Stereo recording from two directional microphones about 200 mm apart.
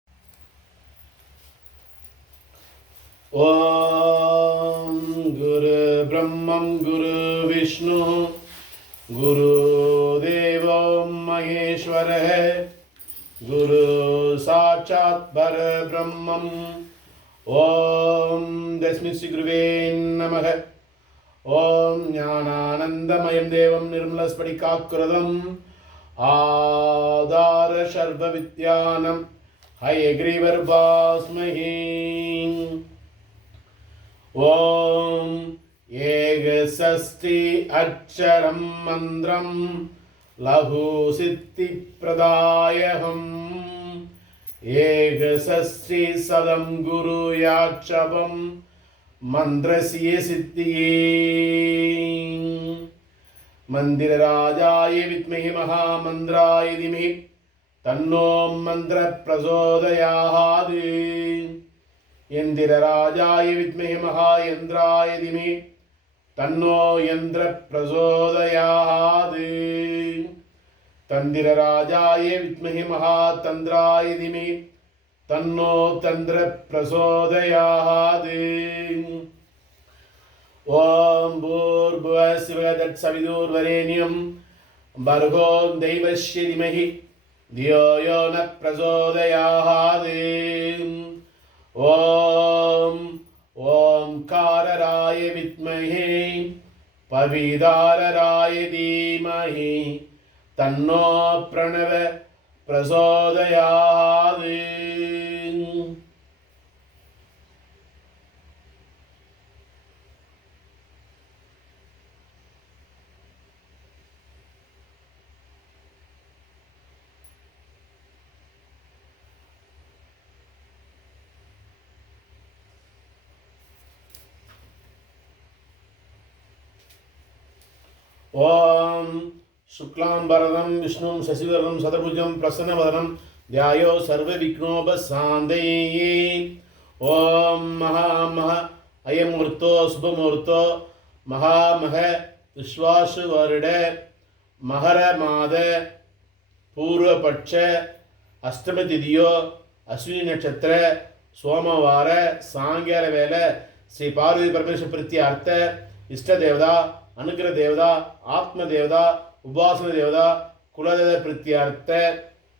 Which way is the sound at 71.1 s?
35° right (ahead or behind).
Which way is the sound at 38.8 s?
35° right (ahead or behind).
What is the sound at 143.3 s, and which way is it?
A man's voice, 35° right (ahead or behind).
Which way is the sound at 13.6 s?
35° right (ahead or behind).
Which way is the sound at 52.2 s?
35° right (ahead or behind).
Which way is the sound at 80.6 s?
35° right (ahead or behind).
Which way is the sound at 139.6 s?
35° right (ahead or behind).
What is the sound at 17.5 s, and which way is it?
Mantra, 35° right (ahead or behind).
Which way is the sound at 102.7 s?
35° right (ahead or behind).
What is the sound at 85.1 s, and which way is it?
Mantra, 35° right (ahead or behind).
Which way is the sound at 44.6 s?
35° right (ahead or behind).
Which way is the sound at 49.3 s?
35° right (ahead or behind).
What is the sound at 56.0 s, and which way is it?
Mantra, 35° right (ahead or behind).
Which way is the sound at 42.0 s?
35° right (ahead or behind).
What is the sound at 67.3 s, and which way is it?
Mantra, 35° right (ahead or behind).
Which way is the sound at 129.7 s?
35° right (ahead or behind).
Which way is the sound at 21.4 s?
35° right (ahead or behind).